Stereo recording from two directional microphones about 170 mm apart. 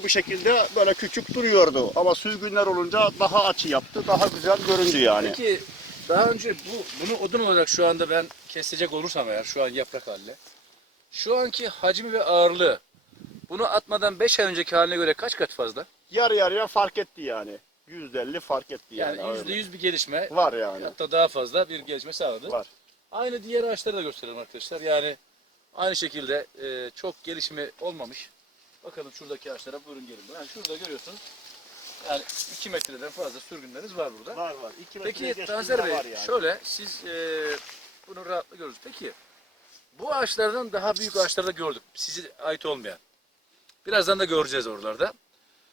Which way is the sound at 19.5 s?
45° right (ahead or behind).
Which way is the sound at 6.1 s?
35° right (ahead or behind).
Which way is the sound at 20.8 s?
45° right (ahead or behind).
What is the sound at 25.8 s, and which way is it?
Speech, 25° right (ahead or behind).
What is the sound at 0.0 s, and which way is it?
Speech, 55° left (ahead or behind).